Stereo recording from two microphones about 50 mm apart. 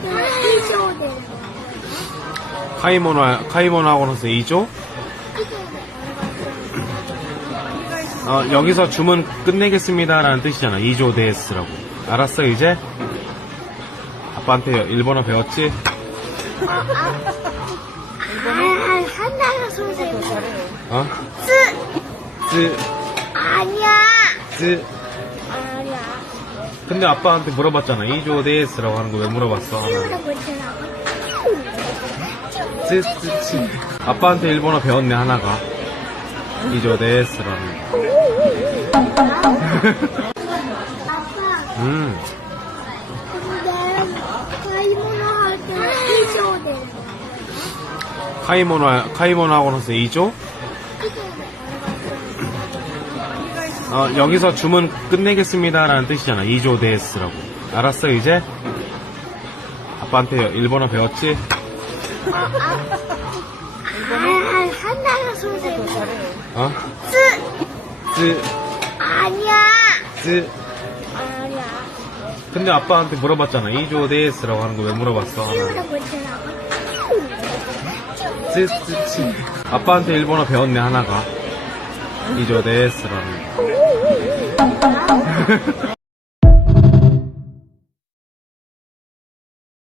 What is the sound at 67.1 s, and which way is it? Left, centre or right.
Children playing, centre.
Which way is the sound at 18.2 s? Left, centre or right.
Centre.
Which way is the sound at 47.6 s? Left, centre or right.
Centre.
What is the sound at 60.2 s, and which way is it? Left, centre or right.
Speech, left.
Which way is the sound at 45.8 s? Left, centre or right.
Left.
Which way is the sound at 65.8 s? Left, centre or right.
Right.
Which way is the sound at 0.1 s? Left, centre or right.
Left.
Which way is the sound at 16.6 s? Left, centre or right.
Right.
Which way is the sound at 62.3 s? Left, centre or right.
Right.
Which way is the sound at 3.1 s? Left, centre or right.
Centre.